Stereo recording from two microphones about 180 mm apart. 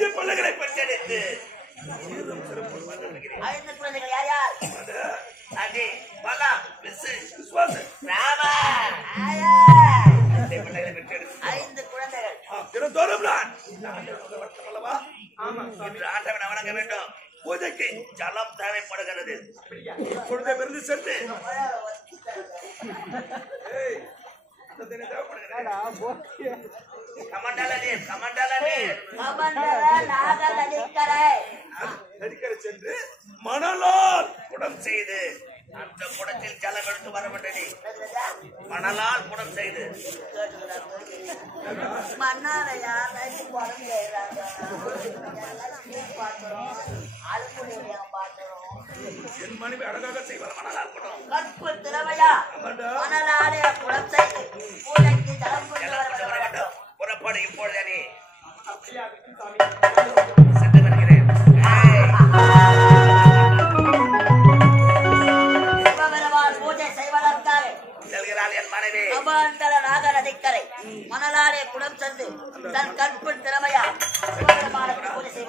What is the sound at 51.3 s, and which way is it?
A man's voice, 5° right (ahead or behind).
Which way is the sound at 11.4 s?
5° right (ahead or behind).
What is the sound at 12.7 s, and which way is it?
Battle cry, centre (ahead or behind).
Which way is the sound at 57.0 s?
Centre (ahead or behind).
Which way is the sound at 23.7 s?
Centre (ahead or behind).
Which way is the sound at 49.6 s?
5° right (ahead or behind).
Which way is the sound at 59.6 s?
5° right (ahead or behind).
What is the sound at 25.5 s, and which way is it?
A man's voice, 5° right (ahead or behind).